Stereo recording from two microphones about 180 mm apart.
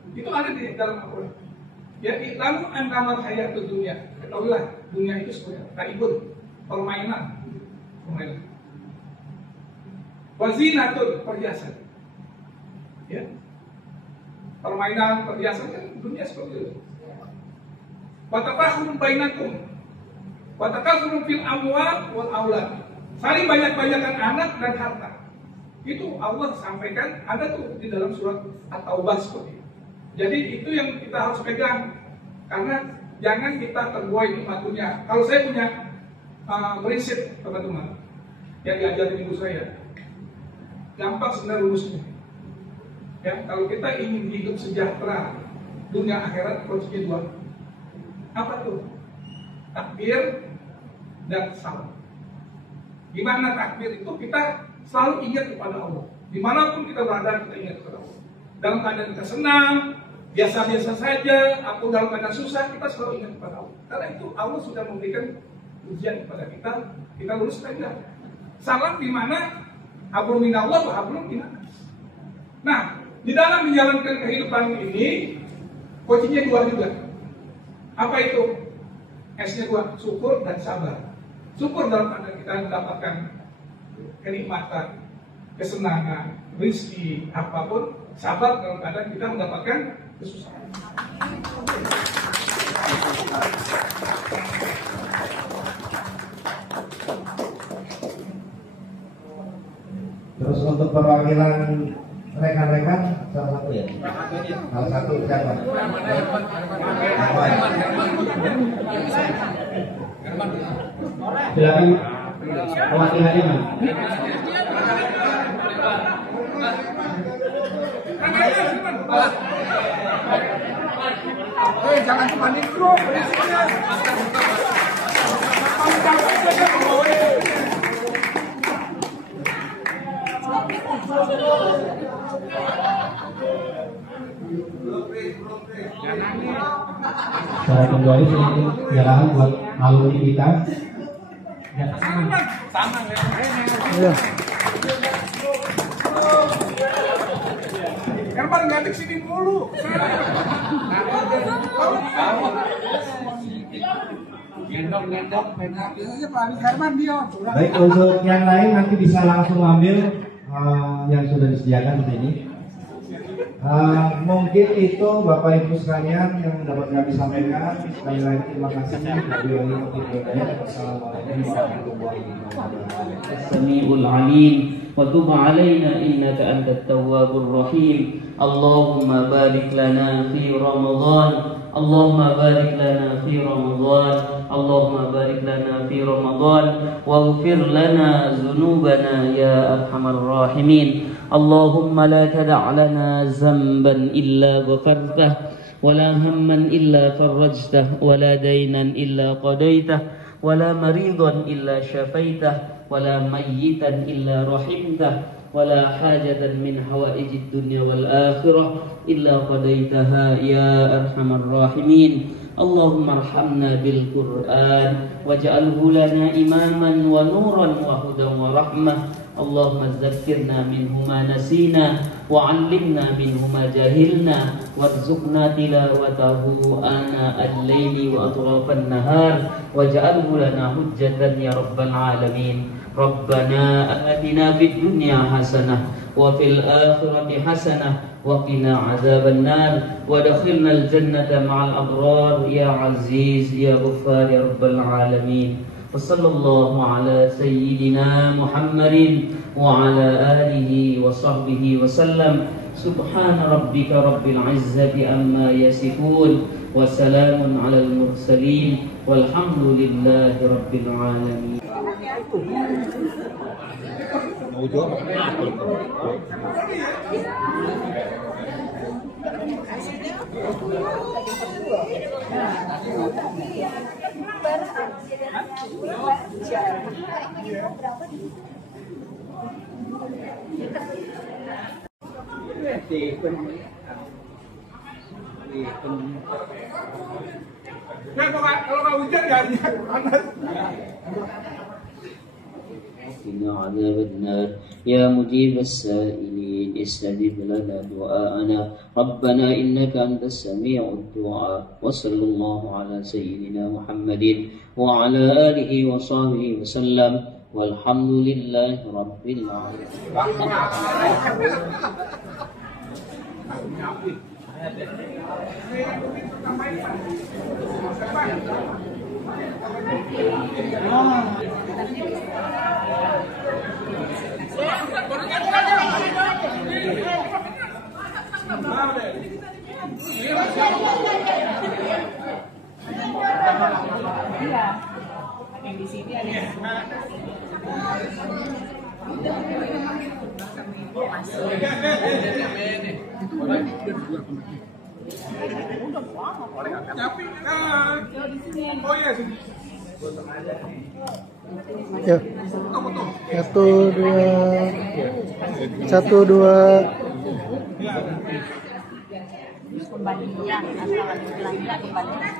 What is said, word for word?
Itu ada di dalam Al-Quran. Ya, lalu antamar hayatud dunia. Ketahuilah dunia itu sebenarnya taibun, permainan, permainan. Wazinatul, perhiasan. Ya, permainan, perhiasan kan dunia seperti itu. Watafakhurun bainakum, watakatsurun fil amwal wal aulad. Saling banyak-banyakan anak dan harta. Itu Allah sampaikan, ada tuh di dalam surat At-Taubah seperti itu. Jadi itu yang kita harus pegang, karena jangan kita terbuai nikmat dunia. Kalau saya punya uh, prinsip teman-teman yang diajarin ibu saya, gampang sebenarnya rumusnya. Ya, kalau kita ingin hidup sejahtera dunia akhirat, kuncinya dua. Apa tuh? Takbir dan salam. Gimana takbir itu? Kita selalu ingat kepada Allah. Dimanapun kita berada, kita ingat kepada Allah. Dalam keadaan kita senang, biasa-biasa saja, atau dalam keadaan susah, kita selalu ingat kepada Allah. Karena itu Allah sudah memberikan ujian kepada kita, kita lurus saja. Salam di mana hablum minallah wa hablum minannas. Nah, di dalam menjalankan kehidupan ini, kuncinya dua juga. Apa itu? S-nya dua, syukur dan sabar. Syukur dalam keadaan kita mendapatkan kenikmatan, kesenangan, rezeki, apapun. Sabar dalam keadaan kita mendapatkan kesusahan. Terus untuk perwakilan rekan-rekan salah satu ya? Salah satu siapa? Silakan perwakilannya Mas. Eh, jangan panik bro. Saya kembali ini jalan buat alumni kita. Ya, sama. Sama ya. Herman ngadik sini mulu. Gendong-gendong penaknya Pak Herman dia. Baik, untuk yang lain nanti bisa langsung ambil uh, yang sudah disediakan di sini. Uh, mungkin itu Bapak Ibu sekalian yang dapat kami sampaikan. Sekali lagi terima kasih. As-Sami'ul 'Alim wa tub 'alaina innaka antat tawwabur rahim. Allahumma barik lana fi Ramadan. Allahumma barik lana fi Ramadan. Allahumma barik lana fi Ramadan waghfir lana dhunubana ya arhamar rahimin. Allahumma la tada' lana zamban illa ghafartah wa la hamman illa farajtah wa la daynan illa qadaitah wa la maridan illa syafaitah wa la mayyitan illa rahimtah wa la hajatan min hawaijid dunya wal akhirah illa qadaitaha ya arhamar rahimin. Allahumma arhamna bil Qur'an waj'alhu lana imaman wa nuran wa hudan wa rahmah. Allahumma zakkirna minhu ma nasina wa 'allimna minhu ma jahilna warzuqna tilawatahu ana al-laili wa atrafan nahar waj'alhu lana hujjatan ya rabbal alamin. Rabbana atina fid dunya hasanah wa fil akhirati hasanah wa qina adzaban nar wa adkhilna al jannata ma'al abrar ya aziz ya ghaffar ya rabbal alamin. Wa sallallahu ala sayyidina Muhammadin wa ala alihi wa sahbihi wa sallam. Subhana rabbika rabbil izzati amma yasifun wa salamun alal mursalin walhamdulillahi rabbil alamin. Nah, kalau nggak hujan ya panas. قنا عذاب النار يا مجيب السائلين استجب لنا دعاءنا ربنا إنك أنت السميع الدعاء وصلى الله على سيدنا محمد وعلى آله وصحبه وسلم والحمد لله رب العالمين. Yang di sini ada yang ya. Satu dua satu dua kembalian asal belanja kembali.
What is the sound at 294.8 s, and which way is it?
A man's voice, 65° left (ahead or behind).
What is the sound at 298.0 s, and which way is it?
A man's voice, 65° left (ahead or behind).